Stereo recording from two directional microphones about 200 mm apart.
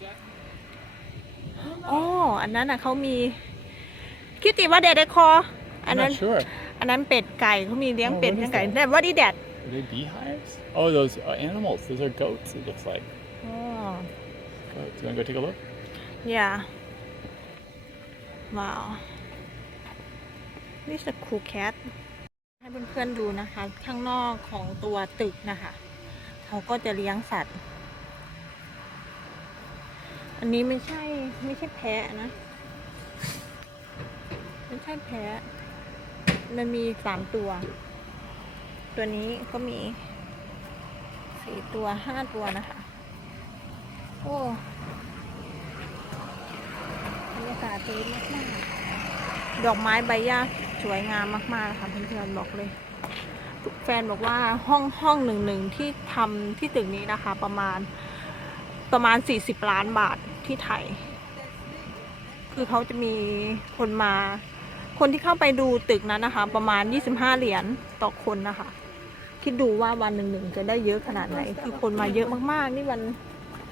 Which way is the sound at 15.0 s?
25° right (ahead or behind).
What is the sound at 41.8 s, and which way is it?
Speech, 5° right (ahead or behind).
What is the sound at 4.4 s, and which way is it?
A woman's voice, 10° right (ahead or behind).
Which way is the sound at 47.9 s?
40° right (ahead or behind).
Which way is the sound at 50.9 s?
5° right (ahead or behind).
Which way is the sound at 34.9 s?
5° right (ahead or behind).